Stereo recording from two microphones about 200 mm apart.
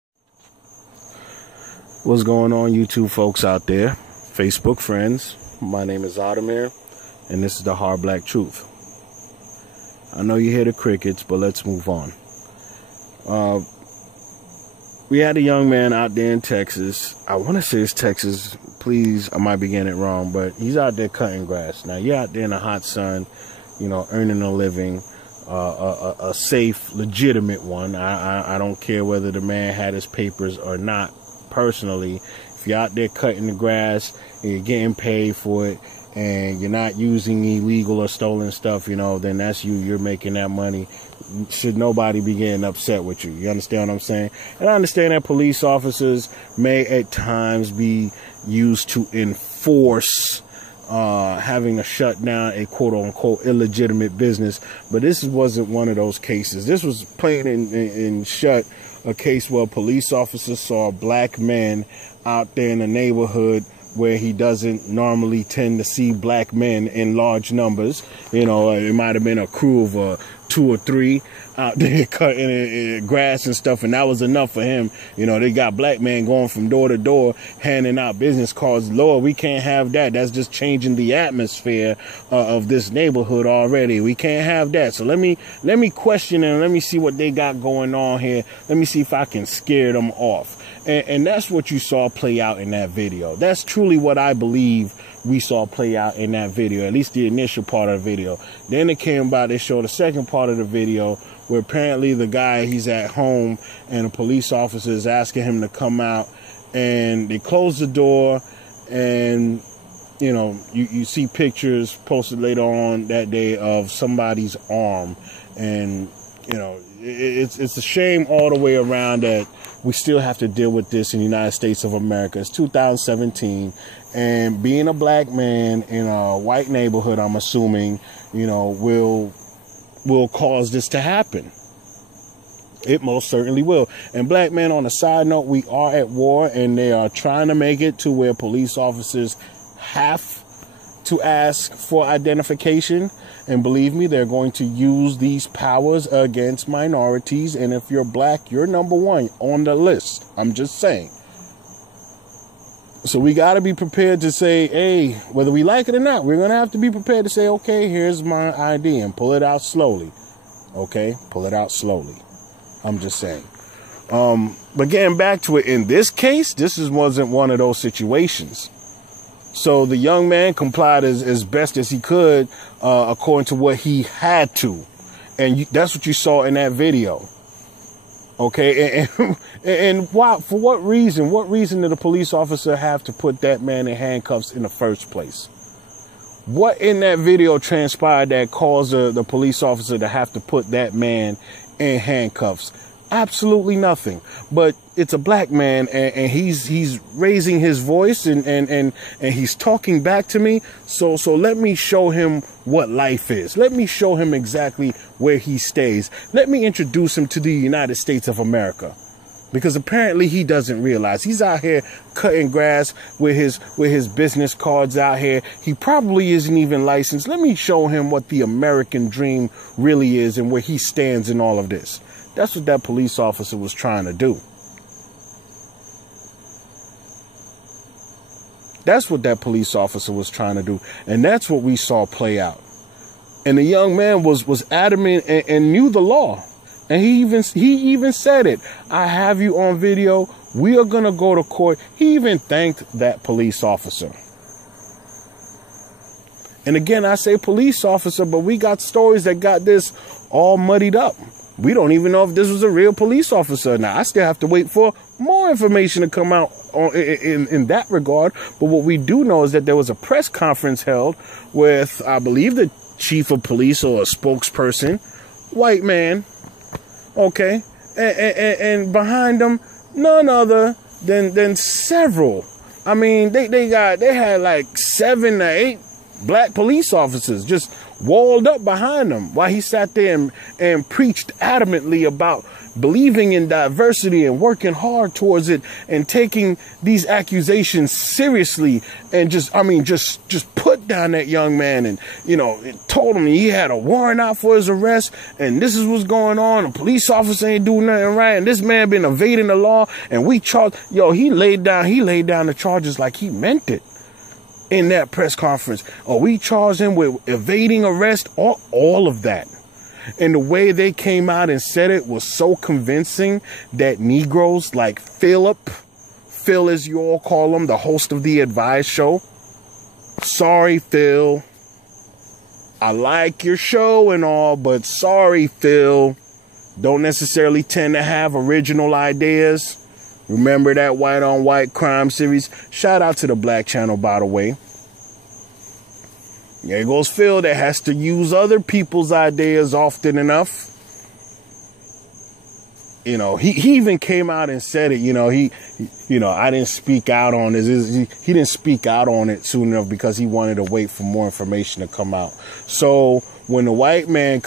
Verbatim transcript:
What's going on, YouTube folks out there, Facebook friends? My name is Adamir, and this is the Hard Black Truth. I know you hear the crickets, but let's move on. Uh, we had a young man out there in Texas. I want to say it's Texas. Please, I might be getting it wrong, but he's out there cutting grass. Now, you're out there in the hot sun, you know, earning a living. Uh, a, a safe, legitimate one. I, I, I don't care whether the man had his papers or not. Personally, if you're out there cutting the grass and you're getting paid for it and you're not using illegal or stolen stuff, you know, then that's you. You're making that money. Should nobody be getting upset with you? You understand what I'm saying? And I understand that police officers may at times be used to enforce Uh, having to shut down a quote-unquote illegitimate business, but this wasn't one of those cases. This was plain and, and shut a case where police officers saw a black man out there in a neighborhood where he doesn't normally tend to see black men in large numbers. You know, it might have been a crew of uh, two or three out there cutting uh, grass and stuff, and that was enough for him. You know, they got black men going from door to door handing out business cards. Lord, we can't have that. That's just changing the atmosphere uh, of this neighborhood already. We can't have that. So let me let me question them. Let me see what they got going on here. Let me see if I can scare them off. And, and that's what you saw play out in that video. That's truly what I believe we saw play out in that video, at least the initial part of the video. Then it came about, they showed the second part of the video where apparently the guy, he's at home and a police officer is asking him to come out, and they close the door, and you know, you, you see pictures posted later on that day of somebody's arm, and you know, it's it's a shame all the way around that we still have to deal with this in the United States of America. It's two thousand seventeen, and being a black man in a white neighborhood, I'm assuming, you know, will will cause this to happen. It most certainly will. And black men, on a side note, we are at war, and they are trying to make it to where police officers have to ask for identification. And believe me, they're going to use these powers against minorities. And if you're black, you're number one on the list. I'm just saying. So we got to be prepared to say, hey, whether we like it or not, we're going to have to be prepared to say, okay, here's my I D, and pull it out slowly. Okay, pull it out slowly. I'm just saying. Um, but getting back to it, in this case, this is, wasn't one of those situations. So the young man complied as, as best as he could, uh, according to what he had to. And you, that's what you saw in that video. Okay. And, and, and why, for what reason? What reason did a police officer have to put that man in handcuffs in the first place? What in that video transpired that caused the, the police officer to have to put that man in handcuffs? Absolutely nothing. But it's a black man, and, and he's he's raising his voice, and, and, and, and he's talking back to me. So so let me show him what life is. Let me show him exactly where he stays. Let me introduce him to the United States of America. Because apparently he doesn't realize he's out here cutting grass with his with his business cards out here. He probably isn't even licensed. Let me show him what the American dream really is and where he stands in all of this. That's what that police officer was trying to do. That's what that police officer was trying to do. And that's what we saw play out. And the young man was was adamant and, and knew the law. And he even he even said it. I have you on video. We are going to go to court. He even thanked that police officer. And again, I say police officer, but we got stories that got this all muddied up. We don't even know if this was a real police officer. Now, I still have to wait for more information to come out on, in, in, in that regard. But what we do know is that there was a press conference held with, I believe, the chief of police or a spokesperson, white man. Okay, and, and, and behind them, none other than than several. I mean, they they got they had like seven or eight black police officers just walled up behind him while he sat there and, and preached adamantly about believing in diversity and working hard towards it and taking these accusations seriously, and just, I mean, just, just put down that young man, and, you know, told him he had a warrant out for his arrest, and this is what's going on. A police officer ain't doing nothing right, and this man been evading the law, and we charged. Yo, he laid down, he laid down the charges like he meant it in that press conference. Or we charged him with evading arrest, all, all of that. And the way they came out and said it was so convincing that Negroes like Philip, Phil as you all call him, the host of the Advice Show. Sorry, Phil. I like your show and all, but sorry, Phil. Don't necessarily tend to have original ideas. Remember that white on white crime series? Shout out to the Black Channel, by the way. There goes Phil that has to use other people's ideas often enough. You know, he, he even came out and said it, you know, he, he you know, I didn't speak out on this. He, he didn't speak out on it soon enough because he wanted to wait for more information to come out. So when the white man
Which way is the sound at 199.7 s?
50° right (ahead or behind).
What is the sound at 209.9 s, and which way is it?
Speech, 60° right (ahead or behind).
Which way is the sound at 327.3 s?
70° right (ahead or behind).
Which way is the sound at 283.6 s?
60° right (ahead or behind).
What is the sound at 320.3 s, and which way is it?
Speech, 60° right (ahead or behind).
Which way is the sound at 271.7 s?
55° right (ahead or behind).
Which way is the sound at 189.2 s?
60° right (ahead or behind).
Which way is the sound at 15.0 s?
40° right (ahead or behind).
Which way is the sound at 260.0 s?
65° right (ahead or behind).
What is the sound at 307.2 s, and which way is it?
Speech, 60° right (ahead or behind).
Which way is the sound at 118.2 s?
50° right (ahead or behind).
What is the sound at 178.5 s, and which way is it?
Speech, 60° right (ahead or behind).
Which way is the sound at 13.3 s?
40° right (ahead or behind).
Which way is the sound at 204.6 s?
70° right (ahead or behind).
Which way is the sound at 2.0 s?
50° right (ahead or behind).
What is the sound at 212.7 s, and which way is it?
Speech, 65° right (ahead or behind).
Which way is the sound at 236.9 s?
65° right (ahead or behind).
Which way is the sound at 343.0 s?
60° right (ahead or behind).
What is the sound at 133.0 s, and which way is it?
Speech, 50° right (ahead or behind).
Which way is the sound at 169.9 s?
60° right (ahead or behind).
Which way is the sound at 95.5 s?
50° right (ahead or behind).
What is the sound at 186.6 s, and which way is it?
Speech, 60° right (ahead or behind).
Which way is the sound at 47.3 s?
40° right (ahead or behind).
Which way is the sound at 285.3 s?
65° right (ahead or behind).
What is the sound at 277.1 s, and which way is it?
Speech, 85° right.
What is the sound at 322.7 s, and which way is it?
Speech, 60° right (ahead or behind).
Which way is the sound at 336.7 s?
60° right (ahead or behind).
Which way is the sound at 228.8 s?
65° right (ahead or behind).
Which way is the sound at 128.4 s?
45° right (ahead or behind).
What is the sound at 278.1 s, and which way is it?
A man's voice, 65° right (ahead or behind).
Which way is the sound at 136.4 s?
55° right (ahead or behind).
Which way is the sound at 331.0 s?
60° right (ahead or behind).